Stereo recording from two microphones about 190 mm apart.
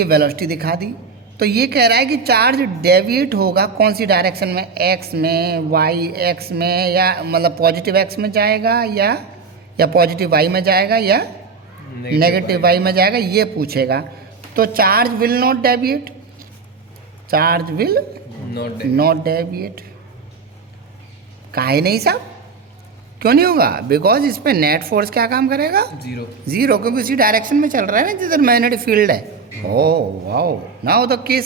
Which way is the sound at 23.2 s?
55° right (ahead or behind).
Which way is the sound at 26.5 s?
55° right (ahead or behind).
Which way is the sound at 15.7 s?
55° right (ahead or behind).